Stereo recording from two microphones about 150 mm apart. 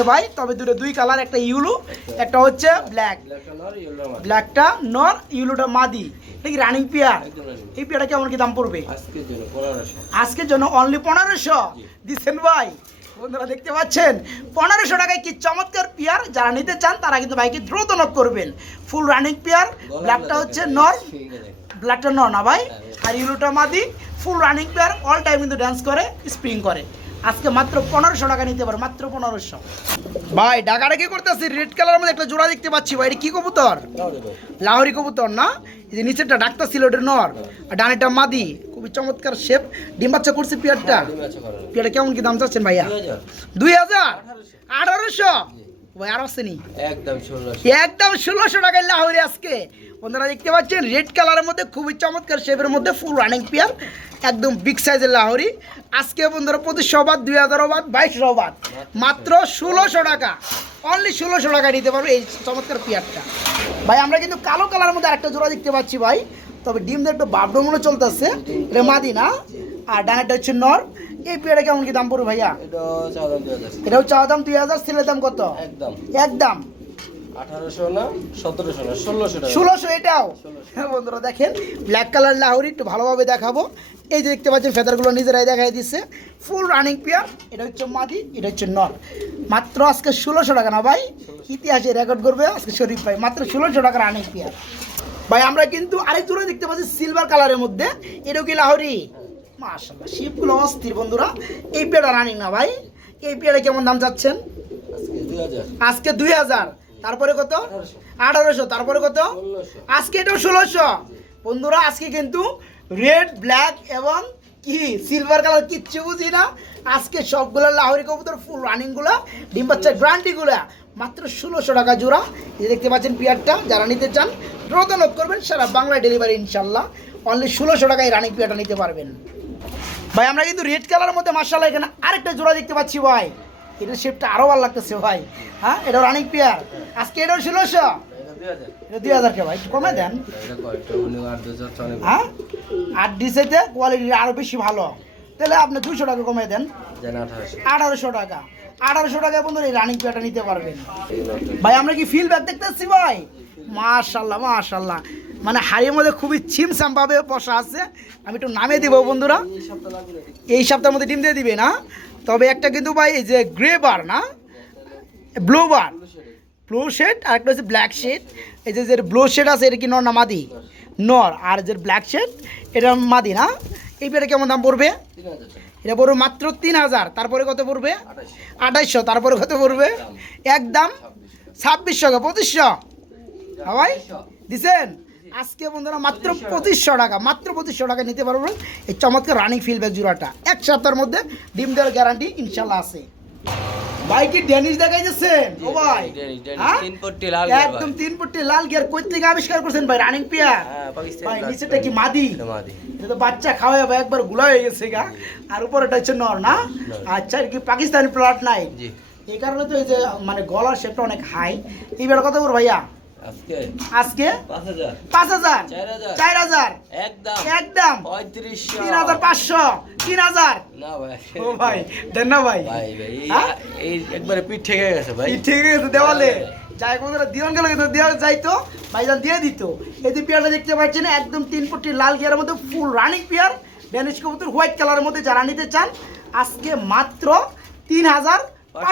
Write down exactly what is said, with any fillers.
ভাই, তবে দুটো দুই কালার, একটা ইউলো একটা হচ্ছে ব্ল্যাক। ব্ল্যাকটা নর, ইউলোটা মাদি। এটা কি রানিং পেয়ার? এই পেয়ারটা কেমন কি দাম পড়বে আজকের জন্য? পনেরোশো। আজকের জন্য অনলি পনেরোশো দিচ্ছেন ভাই। বন্ধুরা দেখতে পাচ্ছেন পনেরোশো টাকায় কি চমৎকার পেয়ার। যারা নিতে চান তারা কিন্তু ভাইকে দ্রুত নক করবেন। Full running pair. ব্ল্যাকটা হচ্ছে নর, ব্ল্যাকটা নর না ভাই, আর ইউলোটা মাদি। Full running pair, all time কিন্তু ড্যান্স করে, স্প্রিং করে। আজকে মাত্র পনেরোশো টাকা নিতে পারো, মাত্র পনেরোশো। ভাই ডাকাটা কি করতেছি? রেড কালার মধ্যে একটা জোড়া দেখতে পাচ্ছি ভাই। এটা কি কবুতর? লাহোরি কবুতর না? এই যে নিচেরটা ডাক্তার ছিল ওটা নর, আর ডানেরটা মাদি। খুবই চমৎকার শেপ। ডিম বাচ্চা করছে পেয়ারটা। পেয়ারটা কেমন কি দাম চাচ্ছেন ভাইয়া? দুই হাজার আঠারোশো ভাই। আর আসেনি একদম ষোলোশো, একদম ষোলোশো টাকায় লাহোরি আজকে। বন্ধুরা দেখতে পাচ্ছেন রেড কালারের মধ্যে খুবই চমৎকার শেপের মধ্যে ফুল রানিং পেয়ার, একদম বিগ সাইজের লাহোরি। আজকে বন্ধুরা পঁচিশশো বাদ, দুই হাজার বাদ, বাইশশো বাদ, মাত্র ষোলোশো টাকা। অনলি ষোলোশো টাকা নিতে পারবে এই চমৎকার পেয়ারটা। ভাই আমরা কিন্তু কালো কালারের মধ্যে আরেকটা জোড়া দেখতে পাচ্ছি ভাই। তবে ডিম দিয়ে একটু বাবডো চলতেছে, এটা মাদি না, আর ডানেরটা হচ্ছে নর। এই পেয়ারটা কেমন কি দাম পড়বে ভাইয়া? এটাও চাওয়া দাম দুই হাজার, ছেলের দাম কত? একদম একদম আঠারোশো না, সতেরোশো না, ষোলোশো টাকা। ষোলোশো এটাও। হ্যাঁ বন্ধুরা দেখেন ব্ল্যাক কালার লাহোরি একটু ভালোভাবে দেখাবো। এই যে দেখতে পাচ্ছেন ফেদারগুলো নিজেরাই দেখাই দিচ্ছে। Full running pair. এটা হচ্ছে মাদি, এটা হচ্ছে নর। মাত্র আজকে ষোলোশো টাকা না ভাই? ইতিহাসে রেকর্ড করবে আজকে শরীফ ভাই। মাত্র ষোলোশো টাকা রানিং পেয়ার। ভাই আমরা কিন্তু আরেক জোড়া দেখতে পাচ্ছি সিলভার কালারের মধ্যে। এটাও কি লাহোরি? মাশাআল্লাহ শিপগুলো অস্থির বন্ধুরা। এই পেয়ারটা রানিং না ভাই? এই পেয়ারটা কেমন দাম চাচ্ছেন? আজকে দুই হাজার, তারপরে কত? আঠারোশো, তারপরে কত? আজকে এটাও ষোলোশো। বন্ধুরা আজকে কিন্তু রেড, ব্ল্যাক এবং কি সিলভার কালার কিচ্ছু বুঝি না। আজকে সবগুলো লাহোরি কবুতর ফুল রানিংগুলো, ডিম বাচ্চার গ্রান্টিগুলো মাত্র ষোলোশো টাকা জোড়া। এই দেখতে পাচ্ছেন পেয়ারটা। যারা নিতে চান দ্রুত নোট করবেন, সারা বাংলায় ডেলিভারি ইনশাল্লাহ। অনলি ষোলোশো টাকায় রানিং পেয়ারটা নিতে পারবেন। ভাই আমরা কিন্তু রেড কালারের মধ্যে মাশাআল্লাহ এখানে আরেকটা জোড়া দেখতে পাচ্ছি ভাই। এটার শেপটা আরও ভালো লাগতেছে ভাই। হ্যাঁ এটা রানিং পেয়ার। আজকে এটাও ষোলোশো, এটা দুই হাজার কে ভাই একটু কমে দেন। হ্যাঁ আট ডিসেতে কোয়ালিটি আরও বেশি ভালো, তাহলে আপনি দুশো টাকা কমে দেন, আঠারোশো টাকা। আঠারোশো টাকায় বন্ধুরা এই রানিং পেয়ারটা নিতে পারবেন। ভাই আমরা কি ফিল ব্যাগ দেখতেছি ভাই? মাশাআল্লাহ মাশাআল্লাহ, মানে হাড়ির মধ্যে খুবই ছিমছাম ভাবে বসা আছে। আমি একটু নামে দিব বন্ধুরা। এই সপ্তাহের মধ্যে ডিম দিয়ে দিবে না। তবে একটা কিন্তু ভাই এই যে গ্রে বার না, ব্লু বার, ব্লু শেড, আর একটা হচ্ছে ব্ল্যাক শেড। এই যে যে ব্লু শেড আছে এটা কি নর না মাদি? নর। আর যে ব্ল্যাক শেড এটা মাদি না? এই পেয়ারটা কেমন দাম পড়বে? এটা পড়বে মাত্র তিন হাজার। তারপরে কত পড়বে? আঠাইশশো। তারপরে কত পড়বে? একদম ছাব্বিশশো, পঁচিশশো ভাই দিচ্ছেন আজকে বন্ধুরা মাত্র পঁচিশশো টাকা। মাত্র পঁচিশশো টাকা নিতে পারবেন এই চমৎকার রানিং ফিলব্যাক জোড়াটা। এক সপ্তাহের মধ্যে ডিম দেওয়ার গ্যারান্টি ইনশাল্লাহ আছে। ভাই কি ডেনিশ দেখাইতেছেন? ও ভাই তিন পট্টি লাল গিয়ার, একদম তিন পট্টি লাল গিয়ার। কই থেকে আবিষ্কার করছেন ভাই? Running pair. হ্যাঁ পাকিস্তানি। ভাই নিচেটা কি মাদি? মাদি। এটা তো বাচ্চা খাওয়ায় ভাই একবার গুলা হয়ে গেছে গা। আর উপরেটা হচ্ছে নর না? আচ্ছা কি পাকিস্তানি প্লট নাই? জি। এই কারণে তো এই যে মানে গলার শেপটা অনেক হাই। এইবার কত করে ভাইয়া আজকে? আজকে পাঁচ হাজার, পাঁচ হাজার, চার হাজার, একদম একদম পঁয়ত্রিশশো, তিন হাজার পাঁচশো, তিন হাজার। না ভাই ও ভাই দেন না ভাই। ভাই ভাই এই একবারে পিঠ থেকে গেছে ভাই, পিঠ থেকে গেছে দেওয়ালে। যাই বন্ধুরা দিওয়ান গেলে কিন্তু দেওয়া যাইতো, ভাইজান দিয়ে দিত। এই যে পেয়ারটা দেখতে পাচ্ছেন একদম তিন পট্টি লাল গিয়ারের মধ্যে ফুল রানিং পেয়ার, ড্যানিশ কবুতর হোয়াইট কালারের মধ্যে। যারা নিতে চান আজকে মাত্র তিন হাজার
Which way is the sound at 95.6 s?
15° right (ahead or behind).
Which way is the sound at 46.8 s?
30° left (ahead or behind).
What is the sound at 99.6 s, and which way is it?
Speech, 20° right (ahead or behind).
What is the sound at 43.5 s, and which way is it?
Speech, centre (ahead or behind).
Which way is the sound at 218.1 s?
35° left (ahead or behind).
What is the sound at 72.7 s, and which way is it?
Speech, 20° left (ahead or behind).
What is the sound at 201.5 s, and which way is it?
Speech, 20° right (ahead or behind).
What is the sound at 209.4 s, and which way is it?
Speech, 30° right (ahead or behind).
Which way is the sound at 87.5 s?
30° right (ahead or behind).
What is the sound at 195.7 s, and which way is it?
Speech, 15° right (ahead or behind).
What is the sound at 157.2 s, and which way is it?
A man's voice, 15° right (ahead or behind).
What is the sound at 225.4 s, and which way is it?
Speech, 20° right (ahead or behind).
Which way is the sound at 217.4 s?
10° right (ahead or behind).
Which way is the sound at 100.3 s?
30° right (ahead or behind).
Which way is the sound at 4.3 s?
10° right (ahead or behind).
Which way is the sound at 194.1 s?
20° right (ahead or behind).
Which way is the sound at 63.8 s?
20° right (ahead or behind).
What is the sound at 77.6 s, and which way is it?
Speech, 25° left (ahead or behind).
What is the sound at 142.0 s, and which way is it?
A woman's voice, 20° right (ahead or behind).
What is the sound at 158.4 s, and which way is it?
A man's voice, 5° right (ahead or behind).